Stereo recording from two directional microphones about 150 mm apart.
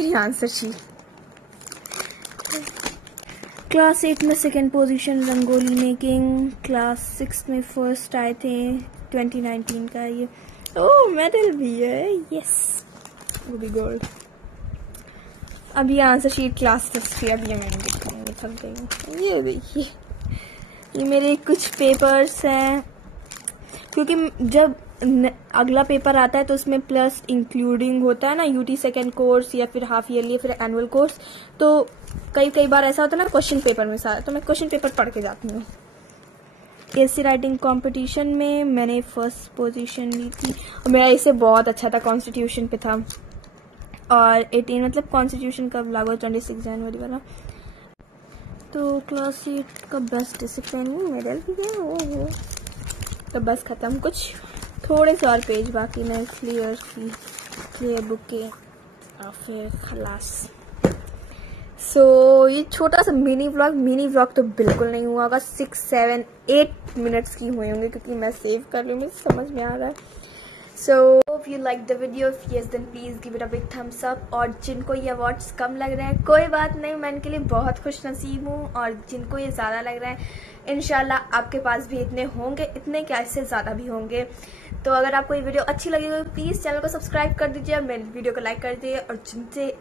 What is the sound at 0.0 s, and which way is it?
Speech, 25° right (ahead or behind).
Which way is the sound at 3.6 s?
55° right (ahead or behind).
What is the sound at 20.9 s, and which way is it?
A woman's voice, 35° right (ahead or behind).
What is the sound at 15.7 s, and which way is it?
A woman's voice, 40° right (ahead or behind).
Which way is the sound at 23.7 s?
50° right (ahead or behind).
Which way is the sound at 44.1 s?
45° right (ahead or behind).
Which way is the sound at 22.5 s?
45° right (ahead or behind).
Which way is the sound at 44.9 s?
45° right (ahead or behind).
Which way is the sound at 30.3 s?
30° right (ahead or behind).